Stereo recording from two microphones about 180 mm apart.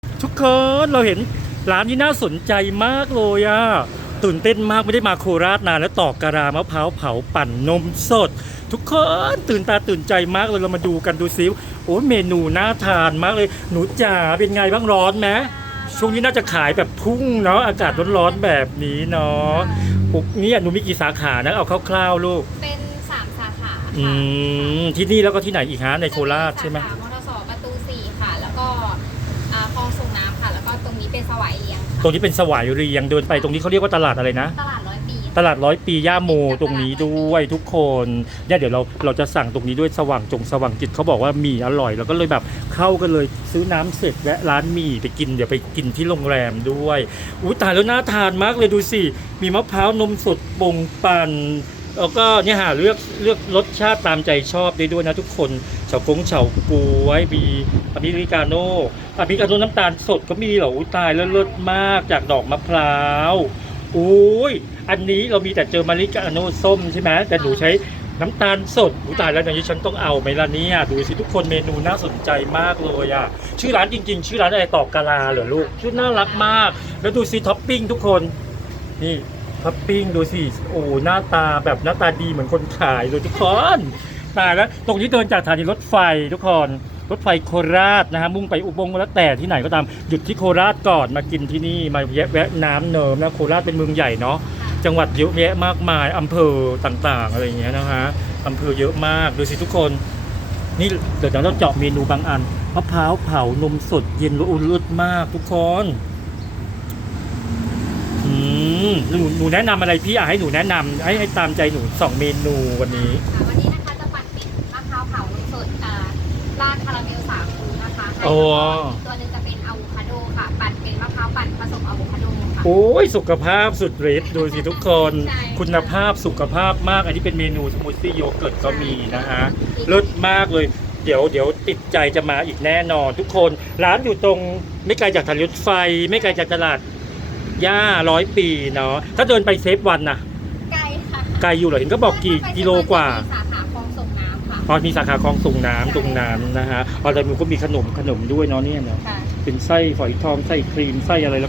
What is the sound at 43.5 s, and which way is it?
Speech, 20° right (ahead or behind).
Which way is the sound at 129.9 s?
5° left (ahead or behind).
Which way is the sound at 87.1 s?
5° right (ahead or behind).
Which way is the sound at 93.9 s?
Centre (ahead or behind).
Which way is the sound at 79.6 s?
10° left (ahead or behind).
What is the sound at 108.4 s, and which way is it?
Vehicle, 5° right (ahead or behind).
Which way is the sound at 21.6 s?
5° right (ahead or behind).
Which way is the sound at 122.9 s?
5° left (ahead or behind).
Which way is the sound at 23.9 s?
5° right (ahead or behind).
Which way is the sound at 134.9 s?
Centre (ahead or behind).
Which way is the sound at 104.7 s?
5° left (ahead or behind).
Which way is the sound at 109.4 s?
5° right (ahead or behind).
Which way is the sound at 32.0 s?
Centre (ahead or behind).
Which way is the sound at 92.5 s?
20° right (ahead or behind).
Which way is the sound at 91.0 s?
5° left (ahead or behind).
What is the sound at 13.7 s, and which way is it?
Speech, 15° right (ahead or behind).